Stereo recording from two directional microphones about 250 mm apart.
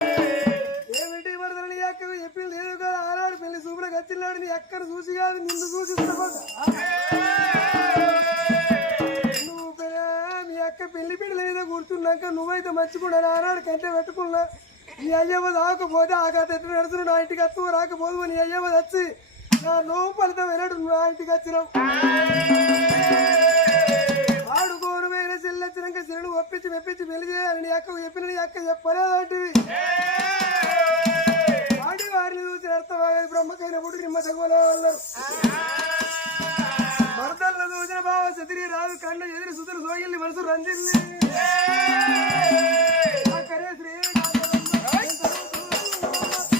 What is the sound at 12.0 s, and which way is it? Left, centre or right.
A man's voice, centre.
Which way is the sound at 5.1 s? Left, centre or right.
Centre.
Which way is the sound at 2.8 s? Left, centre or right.
Centre.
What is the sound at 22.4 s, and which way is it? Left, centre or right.
Music, left.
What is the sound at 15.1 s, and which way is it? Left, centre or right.
A man's voice, centre.